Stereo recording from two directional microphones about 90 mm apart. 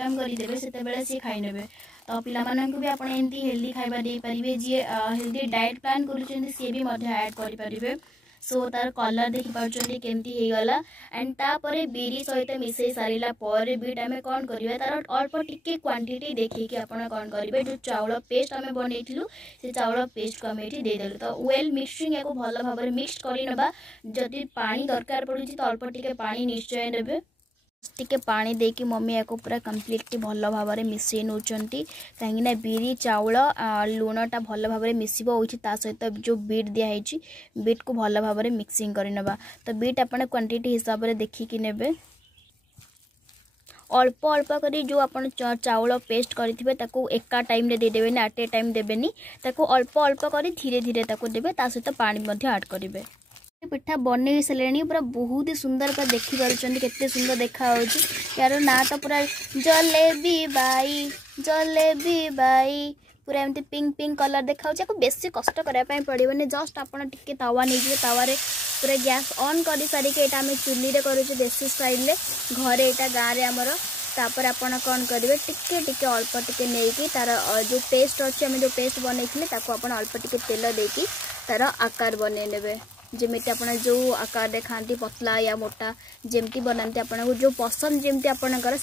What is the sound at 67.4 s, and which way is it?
Speech, 10° left (ahead or behind).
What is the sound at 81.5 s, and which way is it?
Speech, 35° left (ahead or behind).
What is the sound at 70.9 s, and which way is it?
Sizzle, 30° left (ahead or behind).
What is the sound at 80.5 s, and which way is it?
Speech, 15° left (ahead or behind).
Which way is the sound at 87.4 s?
30° left (ahead or behind).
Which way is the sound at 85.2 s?
45° left (ahead or behind).